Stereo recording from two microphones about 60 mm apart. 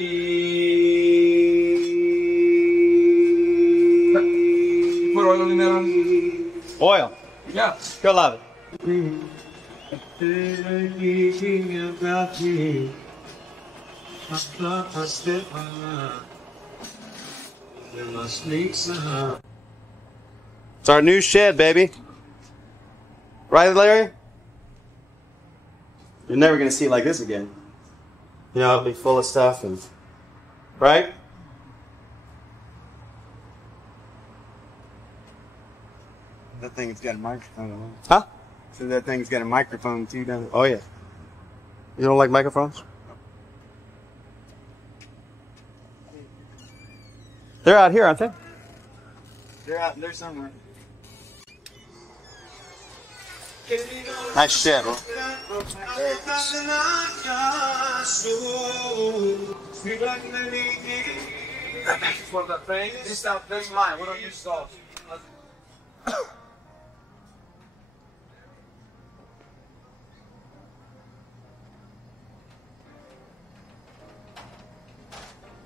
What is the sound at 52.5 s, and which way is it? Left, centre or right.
Speech, centre.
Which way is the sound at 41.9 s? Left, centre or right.
Centre.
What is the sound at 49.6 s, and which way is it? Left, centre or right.
A man's voice, left.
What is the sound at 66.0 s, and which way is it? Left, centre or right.
Cough, centre.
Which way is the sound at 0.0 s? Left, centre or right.
Centre.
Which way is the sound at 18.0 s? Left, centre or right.
Centre.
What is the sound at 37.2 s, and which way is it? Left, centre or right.
Speech, centre.